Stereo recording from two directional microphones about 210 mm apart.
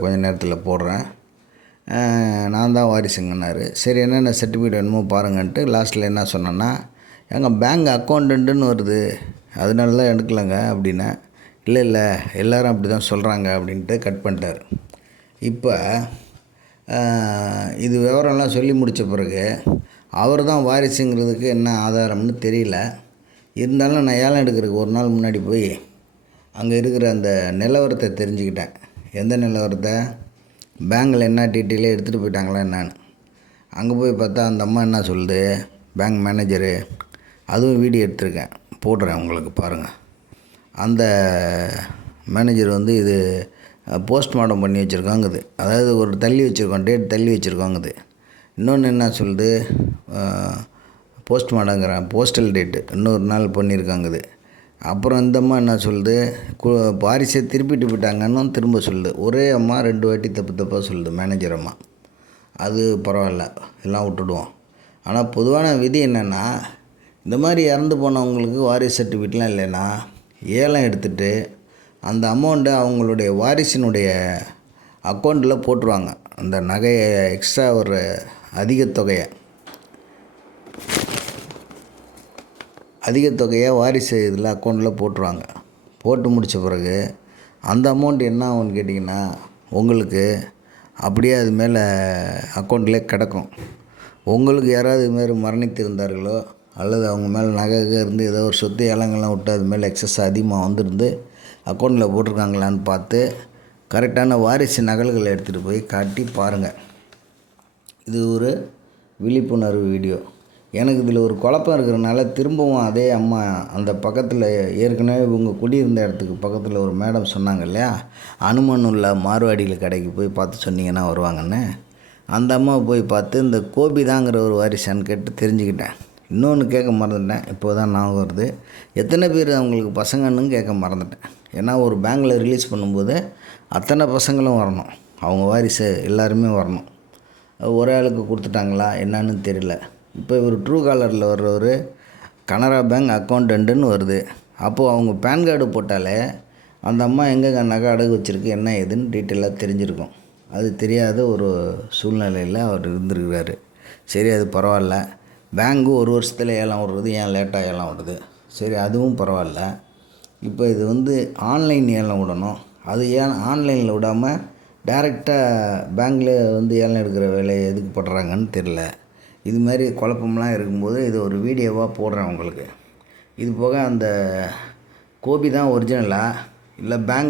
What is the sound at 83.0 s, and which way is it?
A man's voice, 35° right (ahead or behind).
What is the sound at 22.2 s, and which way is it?
A man's voice, 40° right (ahead or behind).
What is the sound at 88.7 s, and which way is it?
A man's voice, 35° right (ahead or behind).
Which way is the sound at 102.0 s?
45° right (ahead or behind).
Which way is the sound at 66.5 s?
30° right (ahead or behind).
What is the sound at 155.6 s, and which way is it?
Speech, 40° right (ahead or behind).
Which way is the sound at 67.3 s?
30° right (ahead or behind).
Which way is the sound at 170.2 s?
10° right (ahead or behind).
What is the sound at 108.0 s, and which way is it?
A man's voice, 30° right (ahead or behind).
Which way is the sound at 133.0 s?
40° right (ahead or behind).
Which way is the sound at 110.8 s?
40° right (ahead or behind).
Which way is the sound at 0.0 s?
35° right (ahead or behind).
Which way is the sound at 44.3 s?
35° right (ahead or behind).